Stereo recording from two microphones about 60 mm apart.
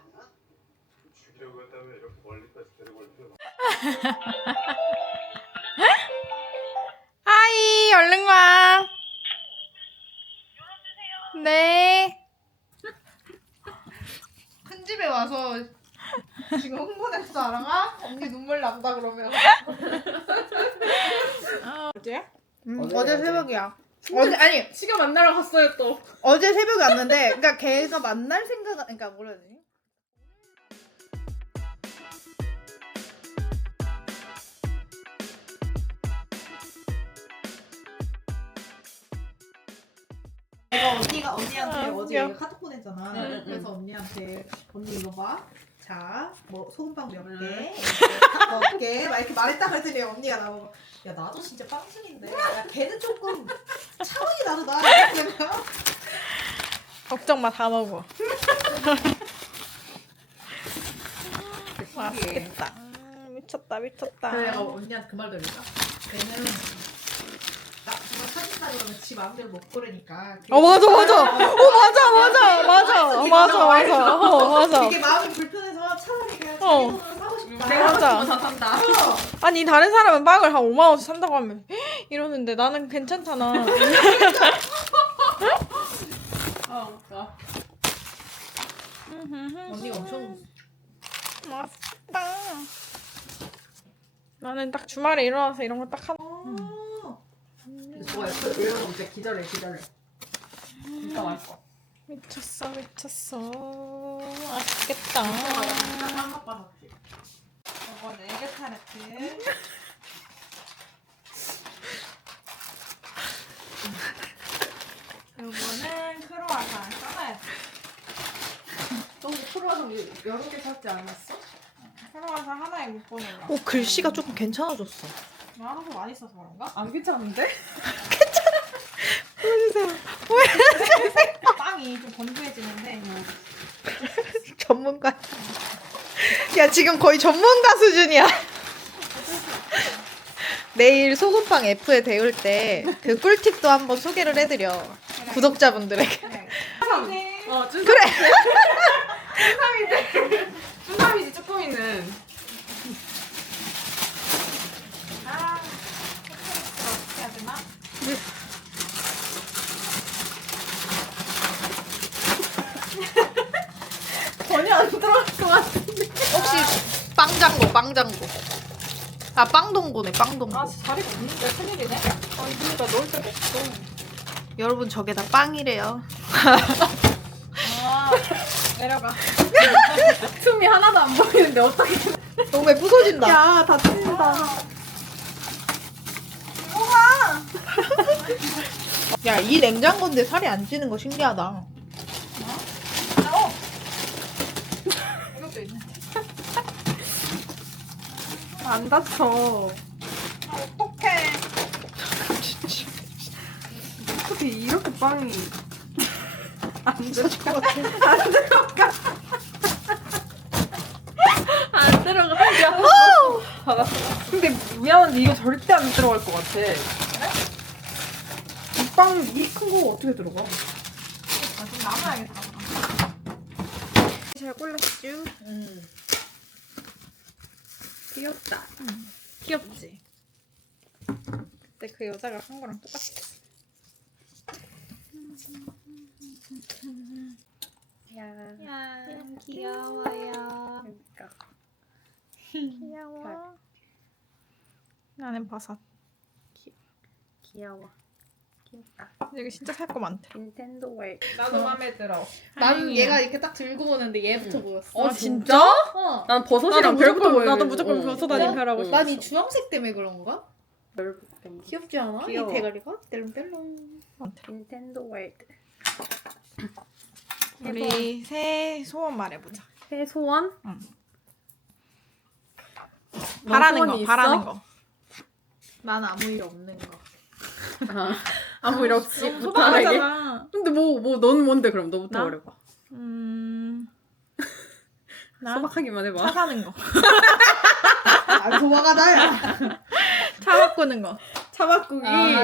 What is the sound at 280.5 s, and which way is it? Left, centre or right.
A woman's voice, left.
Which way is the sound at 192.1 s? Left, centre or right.
Centre.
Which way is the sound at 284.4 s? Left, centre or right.
Left.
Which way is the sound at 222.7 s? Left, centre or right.
Centre.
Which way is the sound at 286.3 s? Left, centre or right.
Right.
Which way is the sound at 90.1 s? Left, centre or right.
Centre.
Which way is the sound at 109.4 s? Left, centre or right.
Right.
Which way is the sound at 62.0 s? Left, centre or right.
Centre.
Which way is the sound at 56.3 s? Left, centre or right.
Centre.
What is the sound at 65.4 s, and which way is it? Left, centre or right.
Crumpling, centre.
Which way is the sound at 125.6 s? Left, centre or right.
Centre.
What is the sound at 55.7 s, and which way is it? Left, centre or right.
Speech, left.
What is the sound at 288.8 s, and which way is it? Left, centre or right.
Speech, right.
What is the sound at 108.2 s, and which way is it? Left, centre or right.
Speech, centre.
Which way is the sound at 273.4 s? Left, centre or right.
Centre.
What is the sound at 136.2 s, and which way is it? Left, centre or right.
Speech, centre.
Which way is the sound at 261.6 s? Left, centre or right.
Right.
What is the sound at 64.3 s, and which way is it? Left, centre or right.
Speech, left.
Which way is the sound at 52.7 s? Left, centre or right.
Left.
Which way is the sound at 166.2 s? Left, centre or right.
Centre.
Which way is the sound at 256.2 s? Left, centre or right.
Centre.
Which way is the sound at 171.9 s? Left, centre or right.
Centre.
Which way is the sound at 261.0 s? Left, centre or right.
Centre.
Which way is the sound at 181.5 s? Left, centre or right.
Right.